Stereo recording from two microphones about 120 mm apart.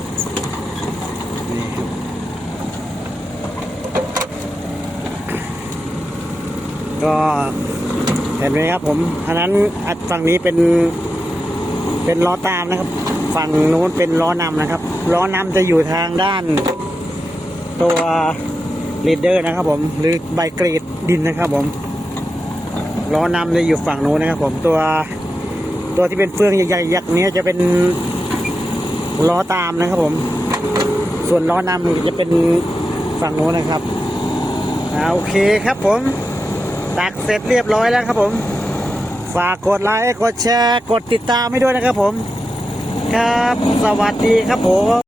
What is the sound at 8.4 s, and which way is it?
Speech, 20° right (ahead or behind).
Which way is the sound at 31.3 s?
10° right (ahead or behind).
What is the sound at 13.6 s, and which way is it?
Speech, 10° right (ahead or behind).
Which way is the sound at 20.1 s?
30° right (ahead or behind).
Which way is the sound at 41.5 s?
20° right (ahead or behind).